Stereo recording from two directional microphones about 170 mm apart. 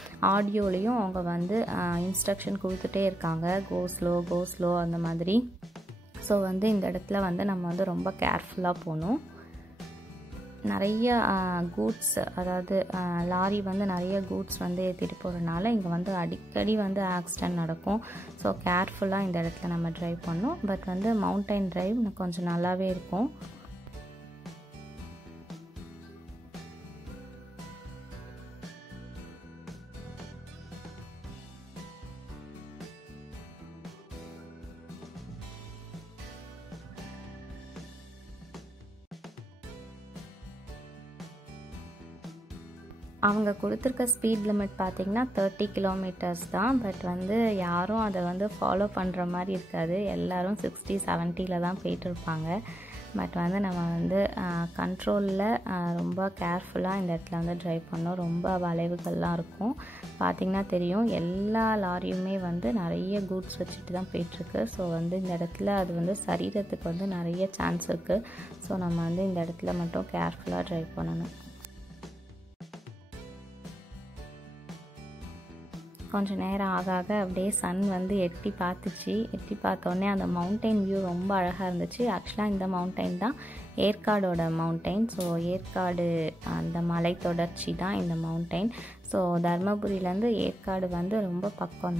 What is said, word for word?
ஆடியோலையும் அவங்க வந்து இன்ஸ்ட்ரக்ஷன் கொடுத்துட்டே இருக்காங்க, கோ ஸ்லோ கோ ஸ்லோ அந்த மாதிரி. ஸோ வந்து இந்த இடத்துல வந்து நம்ம வந்து ரொம்ப கேர்ஃபுல்லாக போகணும். நிறைய கூட்ஸ், அதாவது லாரி வந்து நிறைய கூட்ஸ் வந்து ஏற்றிட்டு போகிறதுனால இங்கே வந்து அடிக்கடி வந்து ஆக்சிடெண்ட் நடக்கும். ஸோ கேர்ஃபுல்லாக இந்த இடத்துல நம்ம ட்ரைவ் பண்ணோம். பட் வந்து மவுண்டைன் ட்ரைவ் கொஞ்சம் நல்லாவே இருக்கும். அவங்க கொடுத்துருக்க ஸ்பீட் லிமிட் பார்த்திங்கன்னா தேர்ட்டி கிலோமீட்டர்ஸ் தான். பட் வந்து யாரும் அதை வந்து ஃபாலோ பண்ணுற மாதிரி இருக்காது. எல்லோரும் சிக்ஸ்டி செவன்ட்டியில் தான் போயிட்டுருப்பாங்க. பட் வந்து நம்ம வந்து கண்ட்ரோலில் ரொம்ப கேர்ஃபுல்லாக இந்த இடத்துல வந்து ட்ரைவ் பண்ணோம். ரொம்ப வளைவுகள்லாம் இருக்கும், பார்த்திங்கன்னா தெரியும். எல்லா லாரியுமே வந்து நிறைய கூட்ஸ் வச்சுட்டு தான் போயிட்டுருக்கு. ஸோ வந்து இந்த இடத்துல அது வந்து சரீரத்துக்கு வந்து நிறைய சான்ஸ் இருக்குது. ஸோ நம்ம வந்து இந்த இடத்துல மட்டும் கேர்ஃபுல்லாக ட்ரைவ் பண்ணணும். கொஞ்சம் நேரம் ஆக ஆக அப்படியே சன் வந்து எட்டி பார்த்துச்சு. எட்டி பார்த்தோன்னே அந்த மவுண்டைன் வியூ ரொம்ப அழகாக இருந்துச்சு. ஆக்சுவலாக இந்த மவுண்டைன் தான் ஏற்காடோட மவுண்டைன். ஸோ ஏற்காடு அந்த மலை தொடர்ச்சி தான் இந்த மவுண்டைன். ஸோ தர்மபுரியிலேருந்து ஏற்காடு வந்து ரொம்ப பக்கம்.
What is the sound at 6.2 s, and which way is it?
A woman's voice, 15° right (ahead or behind).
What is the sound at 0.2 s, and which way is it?
A woman's voice, 15° right (ahead or behind).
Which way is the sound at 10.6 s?
15° right (ahead or behind).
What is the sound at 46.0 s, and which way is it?
A woman's voice, 15° right (ahead or behind).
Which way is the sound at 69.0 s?
10° right (ahead or behind).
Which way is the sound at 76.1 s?
10° right (ahead or behind).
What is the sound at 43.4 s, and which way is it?
Speech, 15° right (ahead or behind).